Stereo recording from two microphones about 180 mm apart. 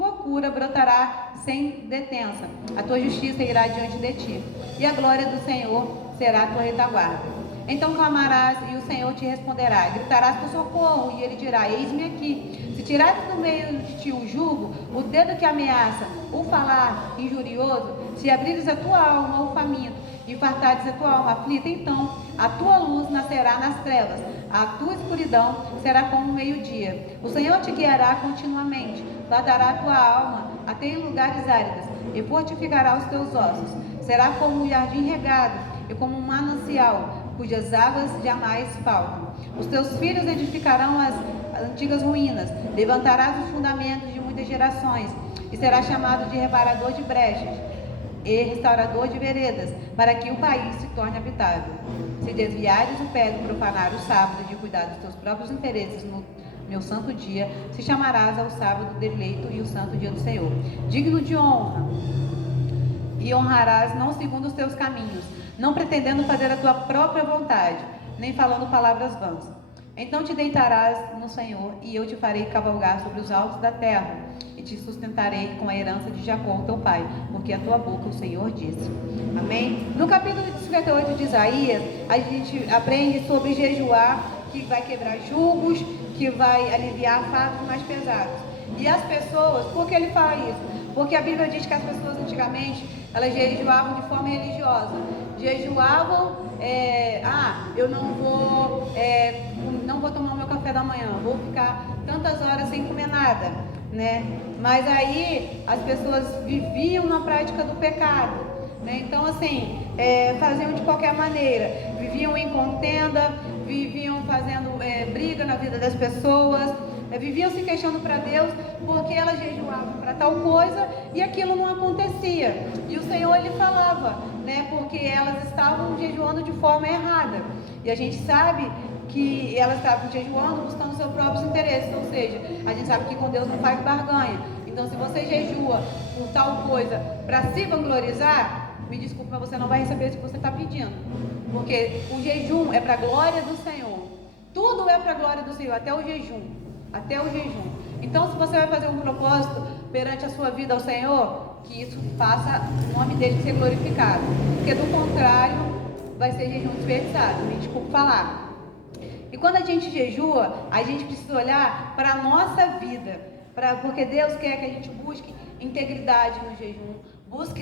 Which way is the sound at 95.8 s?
60° left (ahead or behind).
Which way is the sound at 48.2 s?
60° left (ahead or behind).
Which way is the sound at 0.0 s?
60° left (ahead or behind).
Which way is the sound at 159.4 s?
60° left (ahead or behind).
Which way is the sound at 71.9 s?
60° left (ahead or behind).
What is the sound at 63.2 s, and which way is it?
A woman's voice, 60° left (ahead or behind).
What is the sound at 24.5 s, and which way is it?
A woman's voice, 60° left (ahead or behind).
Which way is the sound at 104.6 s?
60° left (ahead or behind).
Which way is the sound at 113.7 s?
60° left (ahead or behind).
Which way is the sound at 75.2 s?
60° left (ahead or behind).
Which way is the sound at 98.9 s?
60° left (ahead or behind).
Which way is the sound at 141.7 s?
60° left (ahead or behind).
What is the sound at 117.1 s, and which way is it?
A woman's voice, 60° left (ahead or behind).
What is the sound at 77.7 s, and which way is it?
A woman's voice, 60° left (ahead or behind).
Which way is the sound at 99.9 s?
60° left (ahead or behind).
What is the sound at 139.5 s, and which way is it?
A woman's voice, 60° left (ahead or behind).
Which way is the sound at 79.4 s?
60° left (ahead or behind).